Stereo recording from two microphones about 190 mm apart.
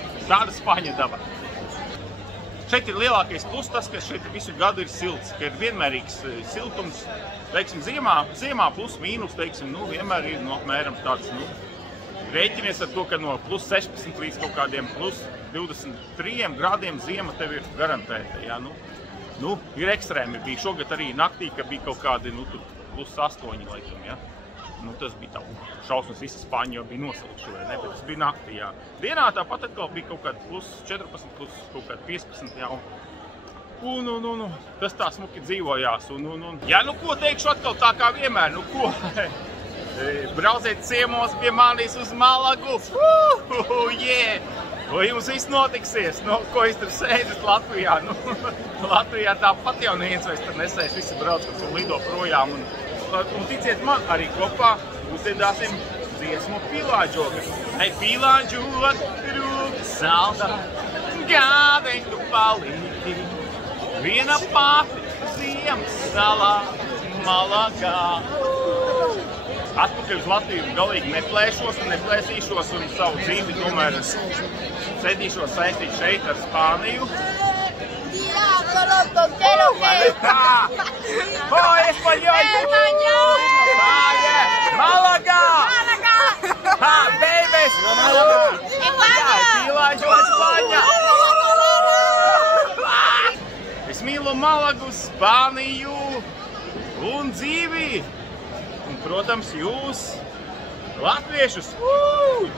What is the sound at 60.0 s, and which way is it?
A man's voice, 5° left (ahead or behind).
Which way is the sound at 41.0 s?
5° right (ahead or behind).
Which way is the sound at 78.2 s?
20° right (ahead or behind).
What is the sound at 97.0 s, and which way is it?
Speech, centre (ahead or behind).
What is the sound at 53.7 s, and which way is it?
Speech, 5° left (ahead or behind).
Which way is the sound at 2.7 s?
5° right (ahead or behind).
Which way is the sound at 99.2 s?
5° right (ahead or behind).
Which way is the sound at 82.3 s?
Centre (ahead or behind).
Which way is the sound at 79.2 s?
5° right (ahead or behind).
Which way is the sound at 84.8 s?
10° left (ahead or behind).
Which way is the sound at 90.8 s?
20° right (ahead or behind).